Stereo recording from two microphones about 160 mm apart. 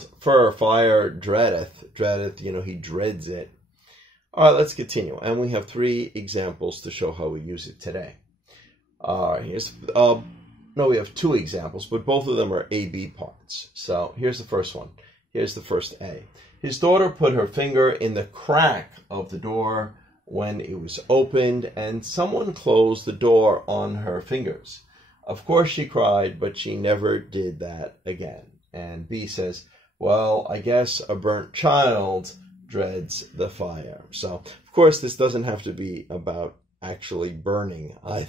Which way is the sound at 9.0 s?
30° right (ahead or behind).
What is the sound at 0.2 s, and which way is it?
Speech, 35° right (ahead or behind).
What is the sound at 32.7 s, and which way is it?
Speech, 35° right (ahead or behind).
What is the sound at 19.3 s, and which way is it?
Speech, 25° right (ahead or behind).